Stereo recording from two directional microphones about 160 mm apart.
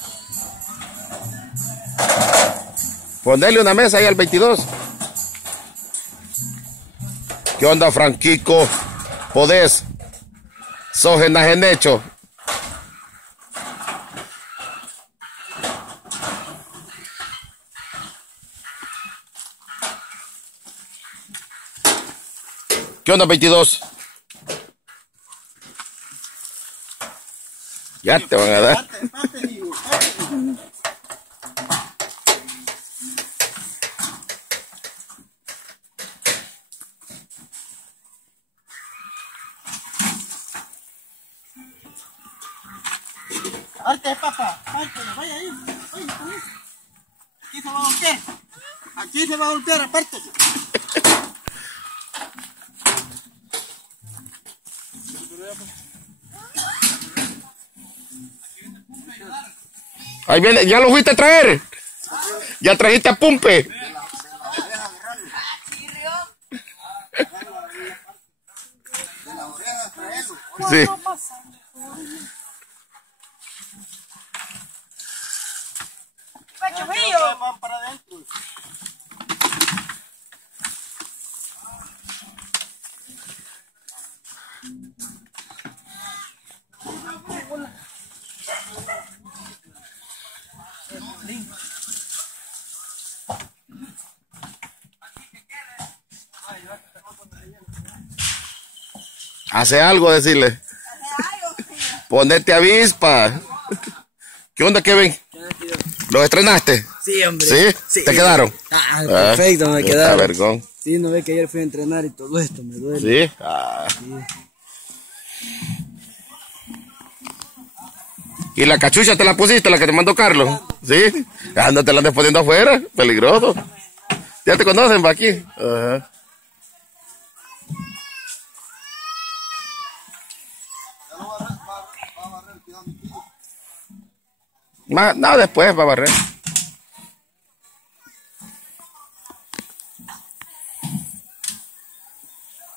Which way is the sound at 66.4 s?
10° left (ahead or behind).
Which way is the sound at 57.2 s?
65° right (ahead or behind).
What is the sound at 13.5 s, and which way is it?
Dog, 10° left (ahead or behind).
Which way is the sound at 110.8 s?
65° right (ahead or behind).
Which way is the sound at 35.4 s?
85° right.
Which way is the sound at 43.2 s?
90° left.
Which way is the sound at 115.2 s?
20° left (ahead or behind).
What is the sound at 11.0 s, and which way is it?
Speech, 15° left (ahead or behind).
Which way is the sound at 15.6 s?
10° left (ahead or behind).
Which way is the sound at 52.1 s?
Centre (ahead or behind).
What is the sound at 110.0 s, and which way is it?
Speech, 20° left (ahead or behind).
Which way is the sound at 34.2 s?
70° right (ahead or behind).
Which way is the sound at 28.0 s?
15° left (ahead or behind).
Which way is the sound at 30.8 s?
5° right (ahead or behind).